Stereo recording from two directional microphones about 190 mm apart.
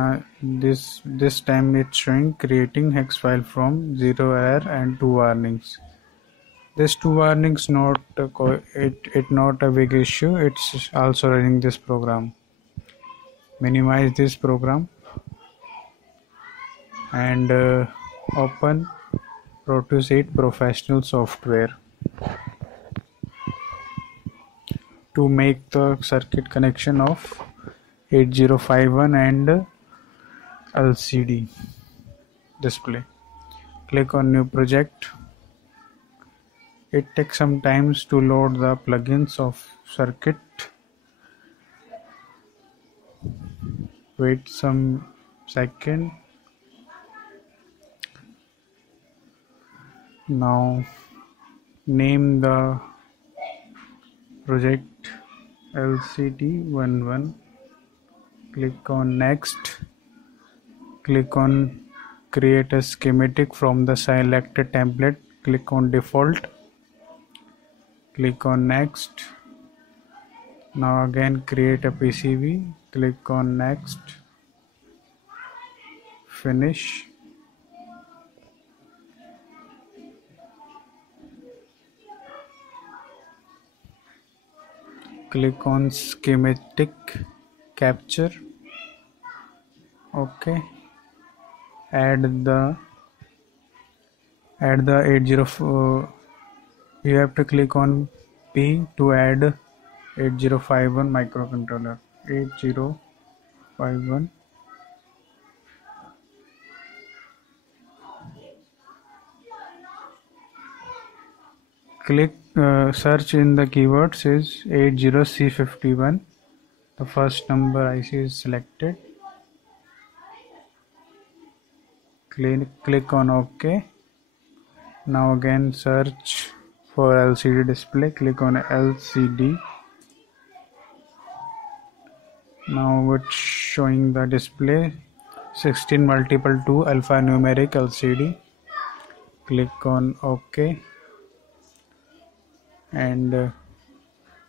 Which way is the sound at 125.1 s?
55° left (ahead or behind).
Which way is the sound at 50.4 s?
55° left (ahead or behind).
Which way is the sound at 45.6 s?
50° left (ahead or behind).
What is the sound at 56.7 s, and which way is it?
Speech, 70° left (ahead or behind).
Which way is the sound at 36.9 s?
50° left (ahead or behind).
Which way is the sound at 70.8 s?
50° left (ahead or behind).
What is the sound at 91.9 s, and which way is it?
Speech, 45° left (ahead or behind).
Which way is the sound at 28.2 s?
60° left (ahead or behind).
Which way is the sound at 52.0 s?
55° left (ahead or behind).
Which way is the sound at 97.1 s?
55° left (ahead or behind).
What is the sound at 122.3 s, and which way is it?
Speech, 50° left (ahead or behind).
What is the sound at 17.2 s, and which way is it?
Speech, 75° left (ahead or behind).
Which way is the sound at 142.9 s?
50° left (ahead or behind).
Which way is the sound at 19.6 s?
85° left.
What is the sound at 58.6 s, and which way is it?
Speech, 55° left (ahead or behind).